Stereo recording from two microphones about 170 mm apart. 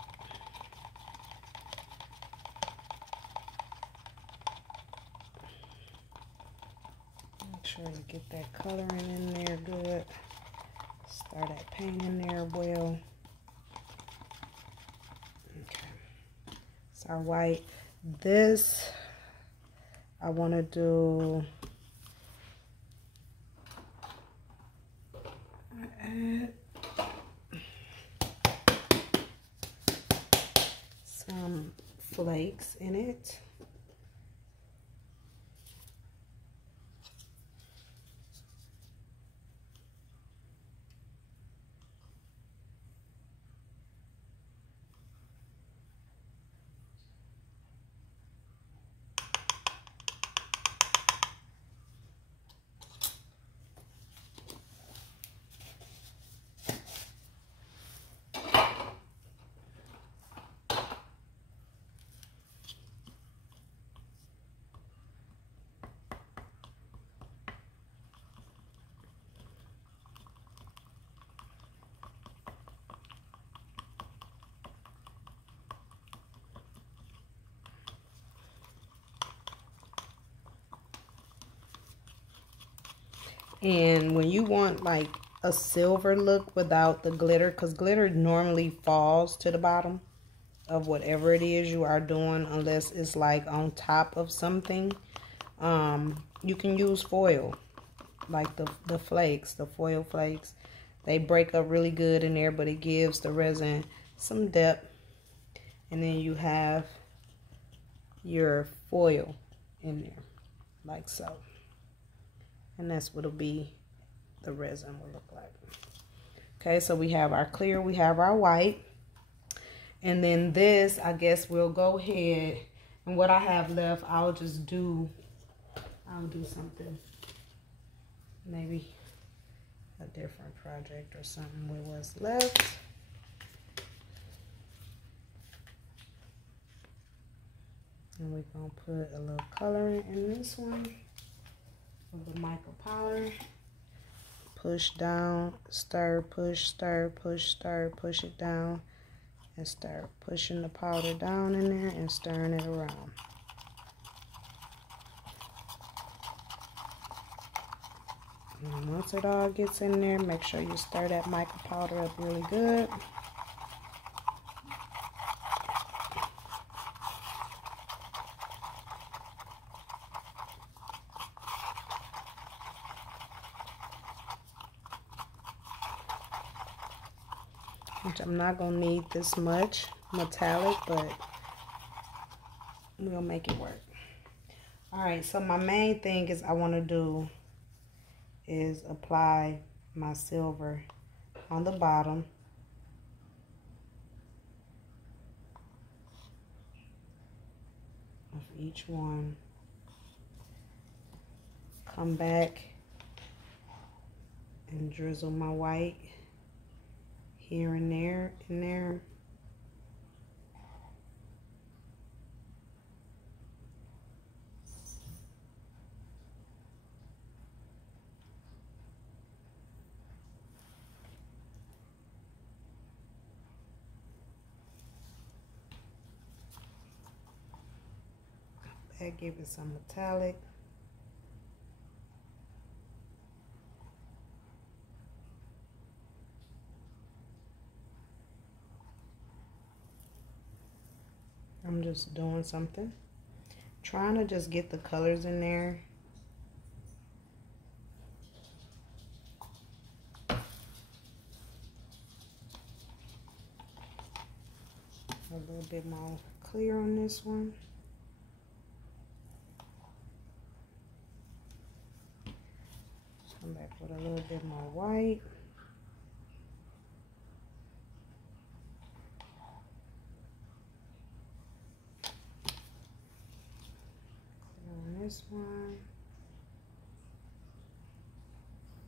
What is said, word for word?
Make sure to get that coloring in there good. Start that paint in there well. Okay. It's our white. This, I want to do, add some flakes in it. And when you want like a silver look without the glitter, because glitter normally falls to the bottom of whatever it is you are doing, unless it's like on top of something, um, you can use foil, like the, the flakes, the foil flakes. They break up really good in there, but it gives the resin some depth. And then you have your foil in there, like so. And that's what it'll be, the resin will look like. Okay, so we have our clear, we have our white. And then this, I guess we'll go ahead, and what I have left, I'll just do, I'll do something, maybe a different project or something with what's left. And we're going to put a little coloring in this one. With the mica powder, push down, stir, push, stir, push, stir, push it down, and start pushing the powder down in there and stirring it around. And once it all gets in there, make sure you stir that mica powder up really good. I'm not gonna need this much metallic, but we'll make it work. All right, so my main thing is I want to do is apply my silver on the bottom. Of each one. Come back and drizzle my white here and there and there. That give it some metallic. I'm just doing something, trying to just get the colors in there. A little bit more clear on this one. Come back with a little bit more white. This one.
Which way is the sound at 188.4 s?
40° left (ahead or behind).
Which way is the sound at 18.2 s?
25° left (ahead or behind).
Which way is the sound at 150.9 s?
5° left (ahead or behind).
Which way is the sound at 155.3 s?
10° left (ahead or behind).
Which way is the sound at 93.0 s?
30° left (ahead or behind).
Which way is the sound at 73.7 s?
5° left (ahead or behind).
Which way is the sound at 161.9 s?
15° left (ahead or behind).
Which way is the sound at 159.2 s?
30° left (ahead or behind).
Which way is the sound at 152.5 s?
5° left (ahead or behind).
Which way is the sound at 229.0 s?
50° left (ahead or behind).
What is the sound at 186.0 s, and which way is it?
Speech, 45° left (ahead or behind).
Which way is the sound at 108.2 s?
30° left (ahead or behind).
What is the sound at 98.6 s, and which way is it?
Speech, 35° left (ahead or behind).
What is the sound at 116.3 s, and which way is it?
Speech, 30° left (ahead or behind).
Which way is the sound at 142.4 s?
45° left (ahead or behind).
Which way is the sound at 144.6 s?
20° left (ahead or behind).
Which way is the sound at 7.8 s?
30° left (ahead or behind).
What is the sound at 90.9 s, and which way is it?
Speech, 35° left (ahead or behind).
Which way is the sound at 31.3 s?
20° left (ahead or behind).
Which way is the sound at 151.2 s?
20° left (ahead or behind).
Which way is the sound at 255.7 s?
35° left (ahead or behind).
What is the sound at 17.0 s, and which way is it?
Speech, 35° left (ahead or behind).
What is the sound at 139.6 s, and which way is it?
Speech, 30° left (ahead or behind).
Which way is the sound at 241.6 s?
40° left (ahead or behind).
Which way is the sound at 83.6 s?
30° left (ahead or behind).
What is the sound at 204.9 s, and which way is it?
Speech, 45° left (ahead or behind).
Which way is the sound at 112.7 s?
25° left (ahead or behind).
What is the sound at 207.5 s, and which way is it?
Speech, 45° left (ahead or behind).